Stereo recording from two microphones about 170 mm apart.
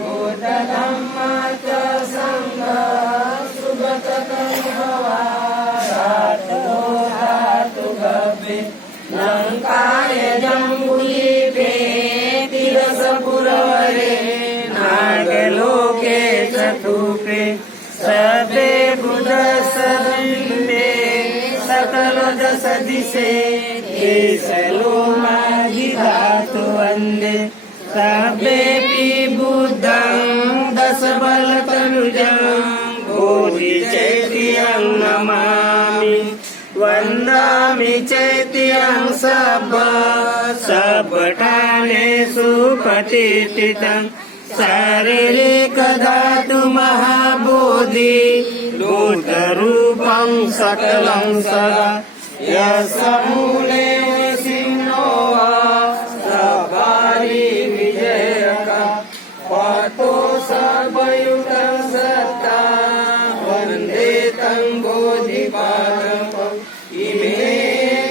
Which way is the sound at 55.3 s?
40° left (ahead or behind).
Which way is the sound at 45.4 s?
25° left (ahead or behind).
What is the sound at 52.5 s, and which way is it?
Chant, 40° left (ahead or behind).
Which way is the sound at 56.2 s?
55° left (ahead or behind).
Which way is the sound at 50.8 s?
30° left (ahead or behind).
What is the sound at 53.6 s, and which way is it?
Music, 40° left (ahead or behind).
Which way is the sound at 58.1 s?
50° left (ahead or behind).